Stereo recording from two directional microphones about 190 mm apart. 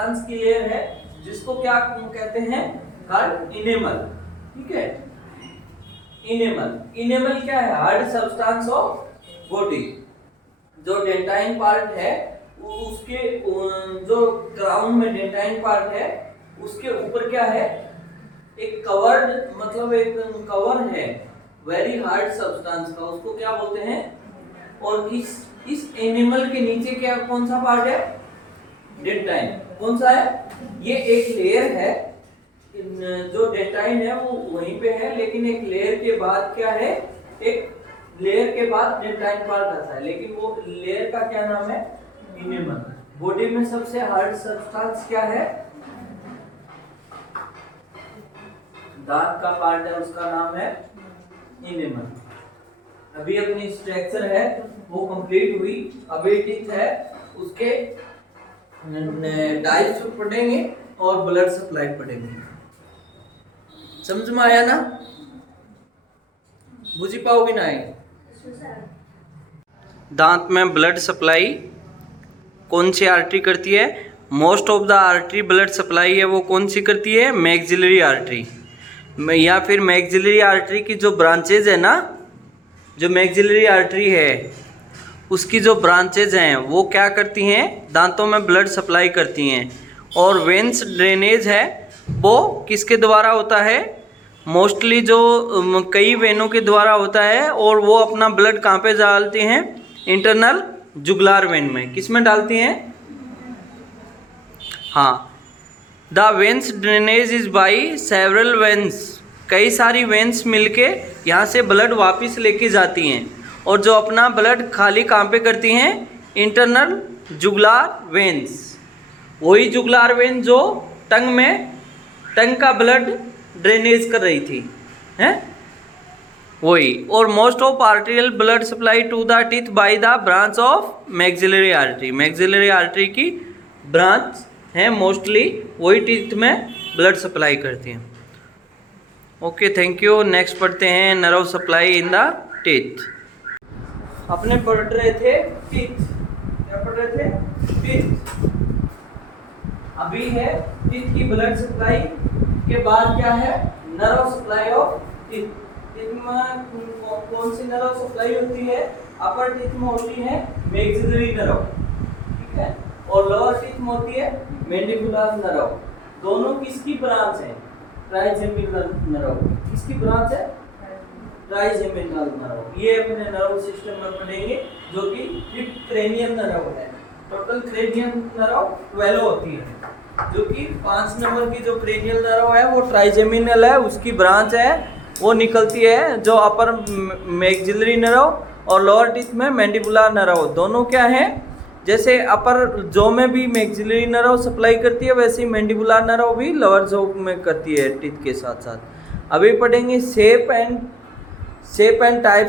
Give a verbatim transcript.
Lungs की air है जिसको क्या कहते हैं, कॉल्ड इनेमल। ठीक है, इनेमल। इनेमल क्या है, हार्ड सब्सटेंस ऑफ बॉडी। जो डेंटाइन पार्ट है उसके जो क्राउन में डेंटाइन पार्ट है उसके ऊपर क्या है, एक कवर्ड मतलब एक कवर है वेरी हार्ड सब्सटेंस का, उसको क्या बोलते हैं। और इस इस एनिमल के नीचे क्या कौन सा पार्ट है, डेंटाइन। कौन सा है, ये एक लेयर है, जो डेंटाइन है वो वहीं पे है, लेकिन एक लेयर के बाद क्या है, एक लेयर के बाद डेंटाइन पार्ट आता है, लेकिन वो लेयर का क्या नाम है, इनेमल। बॉडी में सबसे हार्ड सब्सटेंस क्या है, दांत का पार्ट है, उसका नाम है इनेमल। अभी अपनी स्ट्रक्चर है वो कंप्लीट हुई, अभी टीथ है उसके डाइट्स पढ़ेंगे और ब्लड सप्लाई पढ़ेंगे। समझ में आया ना, बुझी पाओगे ना। दांत में ब्लड सप्लाई कौन सी आर्टरी करती है, most of the artery blood supply है वो कौन सी करती है, मैक्सिलरी आर्टरी। या फिर मैक्सिलरी आर्टरी की जो ब्रांचेज है ना, जो मैक्सिलरी आर्टरी है उसकी जो ब्रांचेज हैं वो क्या करती हैं, दांतों में ब्लड सप्लाई करती हैं। और वेंस ड्रेनेज है वो किसके द्वारा होता है, मोस्टली जो कई वेनों के द्वारा होता है, और वो अपना ब्लड कहाँ पे डालती हैं, इंटरनल जुगुलार वेन में। किस में डालती हैं, हाँ। The veins drainage is by several veins, कई सारी वेंस मिलके यहाँ से ब्लड वापस लेके जाती हैं, और जो अपना ब्लड खाली कहाँ पे करती हैं, इंटरनल जुगुलार वेंस। वही जुगुलार वेन जो टंग में टंग का ब्लड ड्रेनेज कर रही थी, हैं वही। और most of arterial blood supply to the teeth by the branch of maxillary artery, maxillary artery की ब्रांच है मोस्टली, वही टीथ में ब्लड सप्लाई करती हैं। Okay, thank you. नेक्स्ट पढ़ते हैं nerve supply in the teeth. अपने पढ़ रहे थे टीथ, क्या पढ़ रहे थे, टीथ। अभी है टीथ की ब्लड सप्लाई के बाद क्या है, nerve supply of teeth. Teeth में कौन सी नर्व सप्लाई होती है, अपर टीथ में होती है मैक्सिलरी नर्व, ठीक है, और लोअर टीथ में होती है मैंडिबुलर नर्व। दोनों किसकी ब्रांच है, ट्राइजेमिनल नर्व। किसकी ब्रांच है, ट्राइजेमिनल नर्व। ये अपने नर्व सिस्टम में पढ़ेंगे, जो कि फिफ्थ क्रेनियन नर्व है। टोटल क्रेनियन नर्व ट्वेल्व होती है, जो कि पांच नंबर की जो क्रेनियल नर्व है वो ट्राइजेमिनल है, उसकी ब्रांच है वो निकलती है जो अपर मैक्सिलरी नर्व, और लोअर टीथ में मैंडिबुलर नर्व। दोनों क्या है, जैसे अपर जॉ में भी मैक्सिलरी नर्व सप्लाई करती है, वैसे ही मैंडिबुलर नर्व भी लोअर जॉ में करती है टीथ के साथ साथ। अभी पढ़ेंगे shape and shape and types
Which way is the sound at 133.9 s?
20° left (ahead or behind).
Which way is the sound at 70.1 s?
5° left (ahead or behind).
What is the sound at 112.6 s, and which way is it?
A man's voice, 20° left (ahead or behind).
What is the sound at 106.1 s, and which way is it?
Speech, 5° left (ahead or behind).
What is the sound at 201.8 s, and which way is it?
Speech, 15° right (ahead or behind).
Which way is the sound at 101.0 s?
25° left (ahead or behind).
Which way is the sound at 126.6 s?
10° left (ahead or behind).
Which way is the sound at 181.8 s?
50° right (ahead or behind).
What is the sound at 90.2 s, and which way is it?
Speech, 10° left (ahead or behind).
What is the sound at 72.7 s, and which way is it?
A man's voice, 5° left (ahead or behind).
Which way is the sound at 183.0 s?
20° right (ahead or behind).